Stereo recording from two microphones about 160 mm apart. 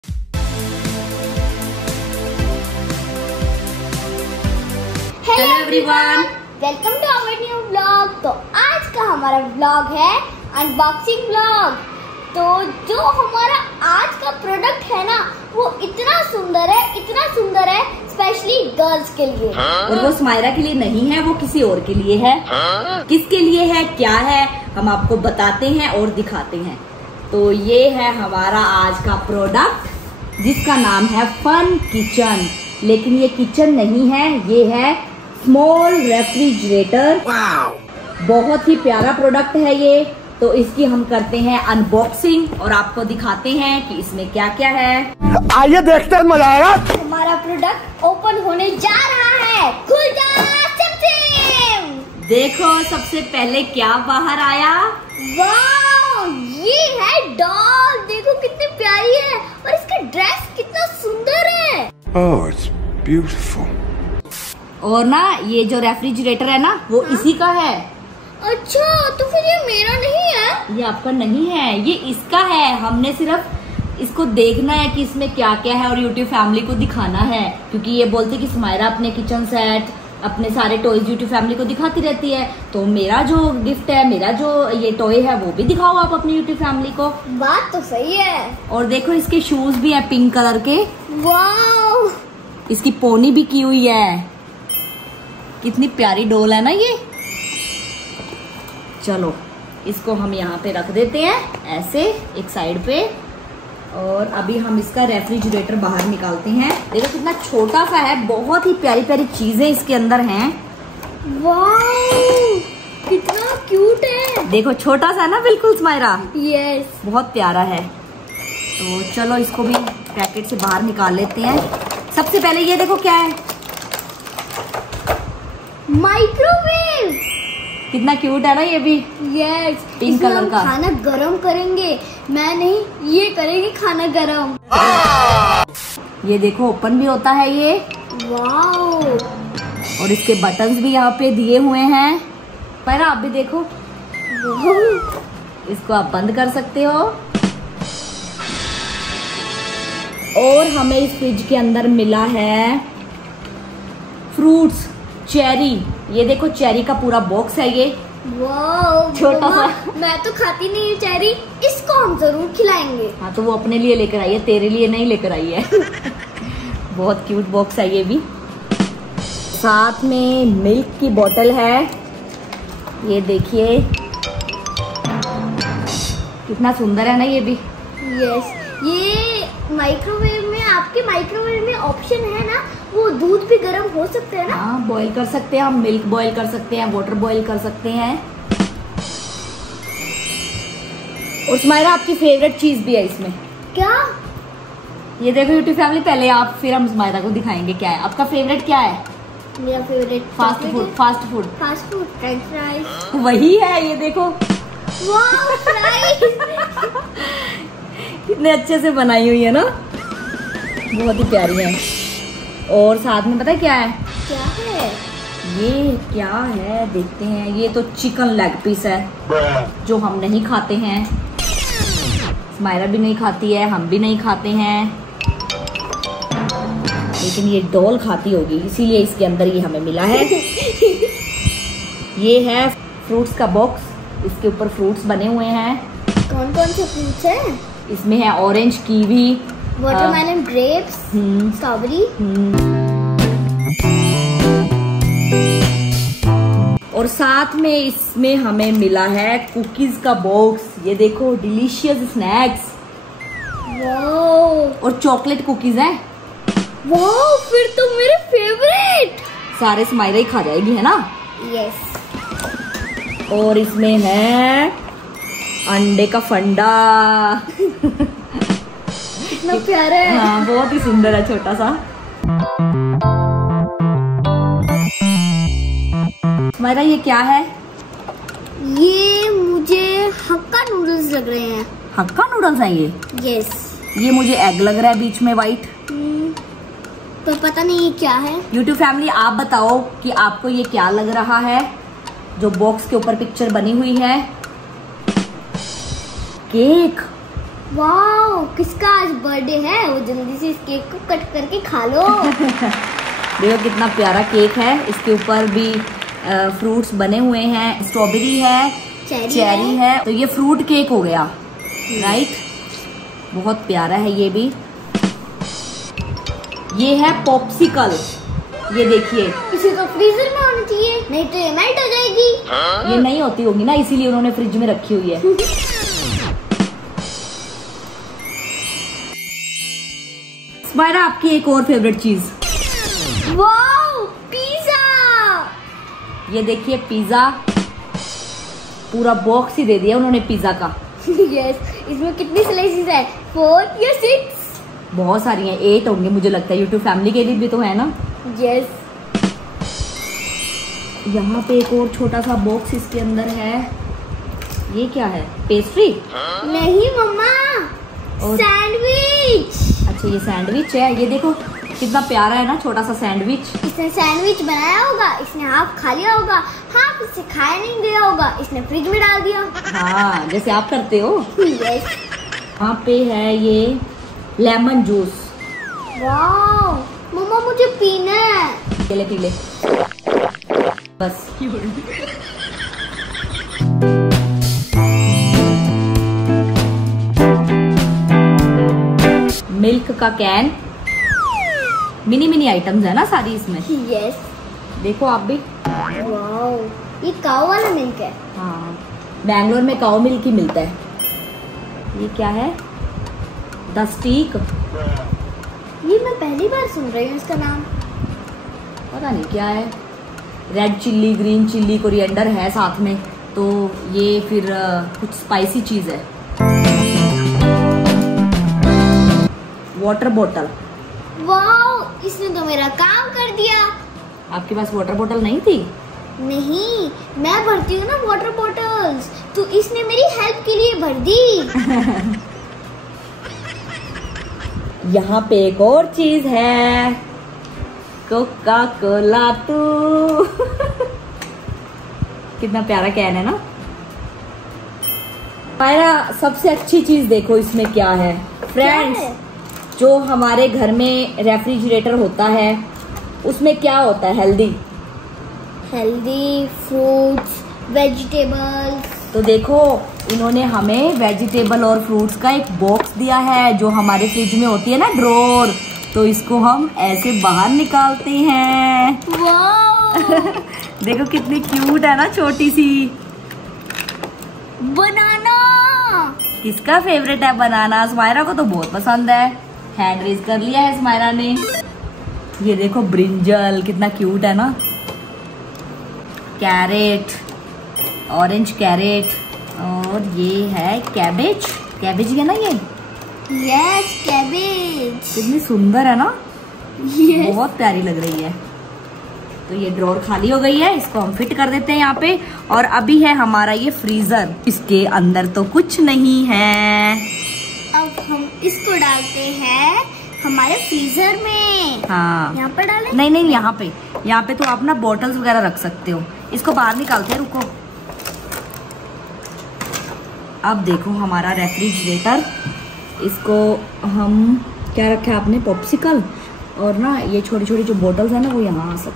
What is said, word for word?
Hello everyone, welcome to our new vlog. तो आज का हमारा व्लॉग है अनबॉक्सिंग व्लॉग। तो जो हमारा आज का प्रोडक्ट है ना, वो इतना सुंदर है, इतना सुंदर है, स्पेशली गर्ल्स के लिए। और वो स्मायरा के लिए नहीं है, वो किसी और के लिए है। किसके लिए है, क्या है, हम आपको बताते हैं और दिखाते हैं। तो ये है हमारा आज का प्रोडक्ट, जिसका नाम है फन किचन। लेकिन ये किचन नहीं है, ये है स्मॉल रेफ्रिजरेटर। बहुत ही प्यारा प्रोडक्ट है ये। तो इसकी हम करते हैं अनबॉक्सिंग और आपको दिखाते हैं कि इसमें क्या क्या है। आइए देखते हैं, मजा आएगा। हमारा प्रोडक्ट ओपन होने जा रहा है। खुल जा सिम सिम। देखो सबसे पहले क्या बाहर आया। वाह, ये है डॉल। देखो कितनी प्यारी है और इसका ड्रेस कितना सुंदर है। ओह, इट्स ब्यूटीफुल। और ना ये जो रेफ्रिजरेटर है ना, वो हाँ? इसी का है। अच्छा, तो फिर ये मेरा नहीं है? ये आपका नहीं है, ये इसका है। हमने सिर्फ इसको देखना है कि इसमें क्या क्या है और यूट्यूब फैमिली को दिखाना है, क्योंकि ये बोलते कि स्मायरा अपने किचन सेट, अपने सारे टॉयज यूट्यूब फैमिली को दिखाती रहती है। तो मेरा जो गिफ्ट है, मेरा जो ये टॉय है, वो भी दिखाओ आप अपनी यूट्यूब फैमिली को। बात तो सही है। और देखो इसके शूज भी है पिंक कलर के। वाह, इसकी पोनी भी की हुई है। कितनी प्यारी डॉल है ना ये। चलो इसको हम यहाँ पे रख देते हैं ऐसे एक साइड पे। और अभी हम इसका रेफ्रिजरेटर बाहर निकालते हैं। देखो कितना छोटा सा है, बहुत ही प्यारी प्यारी चीजें इसके अंदर हैं। वाह, कितना क्यूट है। देखो छोटा सा ना, बिल्कुल स्मायरा। यस, बहुत प्यारा है। तो चलो इसको भी पैकेट से बाहर निकाल लेते हैं। सबसे पहले ये देखो क्या है, माइक्रोवेव। कितना क्यूट है ना ये भी। यस, पिंक कलर का। खाना गरम करेंगे, मैं नहीं, ये करेंगे खाना गरम। ये देखो ओपन भी होता है ये। वाओ, और इसके बटन्स भी यहाँ पे दिए हुए हैं। पर आप भी देखो, इसको आप बंद कर सकते हो। और हमें इस फ्रिज के अंदर मिला है फ्रूट्स, चेरी। ये देखो चेरी का पूरा बॉक्स है ये। वाह, छोटा सा। मैं तो खाती नहीं हूँ चेरी, इसको हम जरूर खिलाएंगे। हाँ, तो वो अपने लिए लेकर आई है, तेरे लिए नहीं लेकर आई है। बहुत क्यूट बॉक्स है ये भी। साथ में मिल्क की बोतल है। ये देखिए कितना सुंदर है ना ये भी। यस, ये माइक्रोवेव में, आपके माइक्रोवेव में ऑप्शन है ना, वो दूध भी गर्म हो सकते हैं ना। हाँ, बॉईल कर सकते हैं हम, मिल्क बॉईल कर सकते हैं, वाटर बॉईल कर सकते हैं। और स्मायरा आपकी फेवरेट चीज भी है इसमें। क्या? ये देखो यूट्यूब फैमिली, पहले आप, फिर हम स्मायरा को दिखाएंगे क्या है। आपका फेवरेट क्या है? मेरा favourite fast food. Fast food fast food French fries. वही है, ये देखो। वाह, फ्राइज। कितने अच्छे से बनाई हुई है ना, बहुत ही प्यारी है। और साथ में पता है क्या है? क्या है ये? क्या है देखते हैं। ये तो चिकन लेग पीस है, जो हम नहीं खाते हैं। स्मायरा भी नहीं खाती है, हम भी नहीं खाते हैं, लेकिन ये डॉल खाती होगी, इसीलिए इसके अंदर ये हमें मिला है। ये है फ्रूट्स का बॉक्स, इसके ऊपर फ्रूट्स बने हुए हैं। कौन कौन से फ्रूट्स हैं? इसमें है orange, kiwi, watermelon, grapes, strawberry. और साथ में इसमें हमें मिला है कुकीज का बॉक्स। ये देखो, डिलीशियस स्नैक्स। वाह, और चॉकलेट कुकीज हैं। वाह, फिर तो मेरे फेवरेट। सारे स्मायरा ही खा जाएगी, है ना? यस। और इसमें है अंडे का फंडा। कितना प्यारा है। हाँ, बहुत ही सुंदर है, छोटा सा। स्मायरा ये क्या है? ये मुझे हक्का नूडल्स लग रहे हैं। हक्का नूडल्स हैं ये? यस। ये मुझे एग लग रहा है बीच में व्हाइट, तो पता नहीं क्या है। यूट्यूब फैमिली आप बताओ कि आपको ये क्या लग रहा है जो बॉक्स के ऊपर पिक्चर बनी हुई है। केक। वाओ, किसका आज बर्थडे है? वो जल्दी से इस केक को कट करके खा लो। देखो कितना प्यारा केक है, इसके ऊपर भी फ्रूट्स बने हुए हैं, स्ट्रॉबेरी है, चेरी, चेरी है।, है तो ये फ्रूट केक हो गया, राइट। बहुत प्यारा है ये भी। ये है पॉप्सिकल, ये देखिए। इसे तो फ्रीजर में होनी चाहिए, नहीं तो ये मेल्ट हो जाएगी। हाँ? ये नहीं होती होगी ना, इसीलिए उन्होंने फ्रिज में रखी हुई है। स्माइरा, आपकी एक और फेवरेट चीज। Wow, pizza. ये देखिए पिज्जा, पूरा बॉक्स ही दे दिया उन्होंने पिज्जा का। यस, इसमें कितनी स्लाइसेस है? फोर या सिक्स? बहुत सारी हैं, एट होंगे मुझे लगता है। यूट्यूब फैमिली के लिए भी तो है ना। यस। यहाँ पे एक और छोटा सा बॉक्स इसके अंदर है। ये क्या है? पेस्ट्री? नहीं मम्मा, सैंडविच। अच्छा, ये सैंडविच है। ये देखो कितना प्यारा है ना, छोटा सा सैंडविच। इसने सैंडविच बनाया होगा, इसने हाफ खा लिया होगा, हाफ इसे खाया नहीं दिया होगा, इसने फ्रिज में डाल दिया। हाँ, जैसे आप करते हो। यस। वहाँ पे है ये लेमन जूस। वाओ मम्मा, मुझे पीना है। पी ले पी ले बस। मिल्क का कैन, मिनी मिनी आइटम्स है ना सारी इसमें। यस। देखो आप भी। वाओ, ये काऊ वाला मिल्क है। हाँ, बैंगलोर में काऊ मिल्क ही मिलता है। ये क्या है? द स्टीक। ये मैं पहली बार सुन रही हूँ इसका नाम, पता नहीं क्या है। Red chilli, green chilli, coriander है साथ में, तो ये फिर कुछ स्पाइसी चीज है। Water bottle. वाओ, इसने तो मेरा काम कर दिया। आपके पास वाटर बॉटल नहीं थी? नहीं, मैं भरती हूँ ना वाटर बॉटल्स, तो इसने मेरी हेल्प के लिए भर दी। यहाँ पे एक और चीज है, कोका कोला। तू कितना प्यारा कैन है ना। पायरा, सबसे अच्छी चीज देखो इसमें क्या है फ्रेंड्स। जो हमारे घर में रेफ्रिजरेटर होता है उसमें क्या होता है? Healthy healthy fruits, vegetables. तो देखो इन्होंने हमें वेजिटेबल और फ्रूट्स का एक बॉक्स दिया है, जो हमारे फ्रिज में होती है ना ड्रॉर, तो इसको हम ऐसे बाहर निकालते हैं। देखो कितनी क्यूट है ना, छोटी सी। बनाना। किसका फेवरेट है बनाना? स्माइरा को तो बहुत पसंद है। हैंड रेज कर लिया है स्माइरा ने। ये देखो ब्रिंजल, कितना क्यूट है ना। कैरेट, ऑरेंज कैरेट, और ये है कैबेज। कैबेज है ना ये? Yes, cabbage. कितनी सुंदर है ना। yes. बहुत प्यारी लग रही है। तो ये ड्रॉर खाली हो गई है, इसको हम फिट कर देते हैं यहाँ पे। और अभी है हमारा ये फ्रीजर, इसके अंदर तो कुछ नहीं है। अब हम इसको डालते हैं हमारे फ्रीजर में। हाँ, यहाँ पर डालें? नहीं नहीं, यहाँ पे यहाँ पे तो आप ना बॉटल्स वगैरह रख सकते हो। इसको बाहर निकालते हैं, रुको। अब देखो हमारा रेफ्रिजरेटर, इसको हम क्या रखा है आपने? पॉप्सिकल, और ना ये छोटी छोटी जो बॉटल्स है ना वो यहाँ आ सकती है।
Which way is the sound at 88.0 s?
20° left (ahead or behind).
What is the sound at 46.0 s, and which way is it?
Speech, centre (ahead or behind).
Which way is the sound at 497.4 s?
15° right (ahead or behind).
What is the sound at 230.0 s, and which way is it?
Speech, centre (ahead or behind).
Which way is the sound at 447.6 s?
25° right (ahead or behind).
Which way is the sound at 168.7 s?
Centre (ahead or behind).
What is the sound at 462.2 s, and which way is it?
Speech, 10° right (ahead or behind).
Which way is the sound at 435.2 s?
5° left (ahead or behind).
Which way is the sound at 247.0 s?
Centre (ahead or behind).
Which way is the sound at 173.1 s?
Centre (ahead or behind).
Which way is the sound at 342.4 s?
20° left (ahead or behind).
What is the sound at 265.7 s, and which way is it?
Speech, centre (ahead or behind).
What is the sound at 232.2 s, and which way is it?
Speech, 5° left (ahead or behind).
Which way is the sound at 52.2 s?
Centre (ahead or behind).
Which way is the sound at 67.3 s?
35° right (ahead or behind).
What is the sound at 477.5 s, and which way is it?
Speech, centre (ahead or behind).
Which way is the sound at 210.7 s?
Centre (ahead or behind).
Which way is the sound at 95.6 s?
25° right (ahead or behind).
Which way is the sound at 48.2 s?
20° left (ahead or behind).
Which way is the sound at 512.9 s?
Centre (ahead or behind).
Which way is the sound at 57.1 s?
30° left (ahead or behind).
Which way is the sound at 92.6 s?
30° right (ahead or behind).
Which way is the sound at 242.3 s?
Centre (ahead or behind).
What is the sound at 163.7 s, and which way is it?
A woman's voice, centre (ahead or behind).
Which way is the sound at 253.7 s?
Centre (ahead or behind).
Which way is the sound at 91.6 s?
90° left.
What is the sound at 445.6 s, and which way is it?
A woman's voice, 25° right (ahead or behind).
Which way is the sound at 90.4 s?
15° right (ahead or behind).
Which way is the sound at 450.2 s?
35° right (ahead or behind).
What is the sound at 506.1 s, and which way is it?
Mantra, 5° left (ahead or behind).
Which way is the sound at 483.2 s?
Centre (ahead or behind).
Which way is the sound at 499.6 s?
Centre (ahead or behind).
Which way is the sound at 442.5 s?
Centre (ahead or behind).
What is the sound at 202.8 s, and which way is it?
A woman's voice, centre (ahead or behind).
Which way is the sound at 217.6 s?
Centre (ahead or behind).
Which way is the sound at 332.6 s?
Centre (ahead or behind).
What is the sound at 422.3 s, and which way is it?
A woman's voice, 30° left (ahead or behind).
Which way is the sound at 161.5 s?
20° left (ahead or behind).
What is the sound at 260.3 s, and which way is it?
A woman's voice, 25° right (ahead or behind).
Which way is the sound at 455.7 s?
Centre (ahead or behind).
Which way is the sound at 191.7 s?
5° left (ahead or behind).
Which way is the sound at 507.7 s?
75° left (ahead or behind).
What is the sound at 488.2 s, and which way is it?
Speech, 10° right (ahead or behind).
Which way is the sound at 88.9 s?
Centre (ahead or behind).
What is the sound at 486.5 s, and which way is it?
A woman's voice, centre (ahead or behind).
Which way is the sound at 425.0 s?
Centre (ahead or behind).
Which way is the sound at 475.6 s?
35° left (ahead or behind).